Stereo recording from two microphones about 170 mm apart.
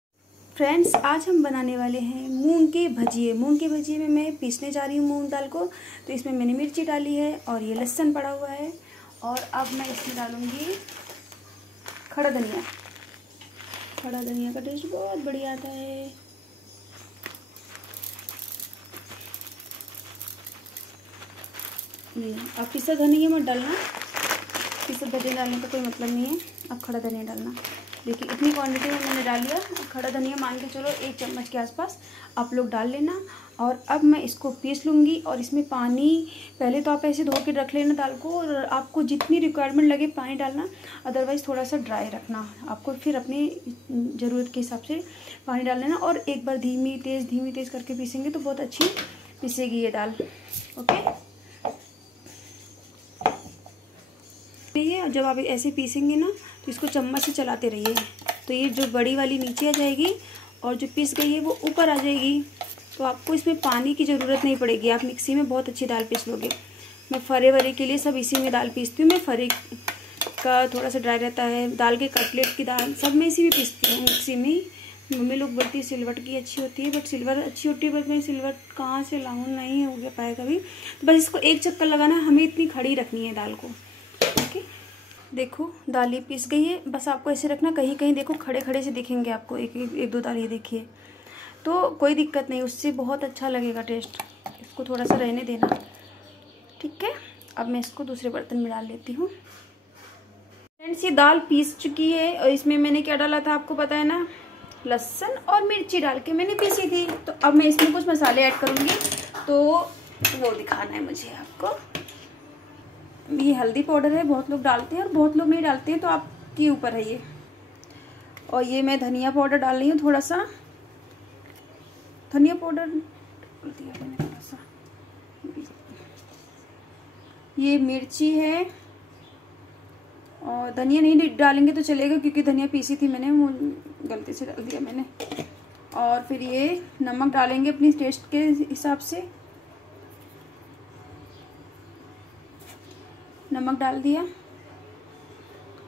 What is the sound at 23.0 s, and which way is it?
Speech, 35° right (ahead or behind).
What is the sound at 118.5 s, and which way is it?
A woman's voice, 10° left (ahead or behind).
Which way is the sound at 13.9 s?
40° right (ahead or behind).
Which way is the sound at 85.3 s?
Centre (ahead or behind).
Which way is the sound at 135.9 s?
15° left (ahead or behind).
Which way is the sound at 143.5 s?
10° left (ahead or behind).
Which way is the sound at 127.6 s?
15° left (ahead or behind).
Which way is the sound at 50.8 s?
10° left (ahead or behind).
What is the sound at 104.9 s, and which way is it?
A woman's voice, 10° left (ahead or behind).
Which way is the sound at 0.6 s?
Centre (ahead or behind).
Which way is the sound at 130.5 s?
10° left (ahead or behind).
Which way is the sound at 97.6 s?
5° right (ahead or behind).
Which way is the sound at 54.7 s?
25° left (ahead or behind).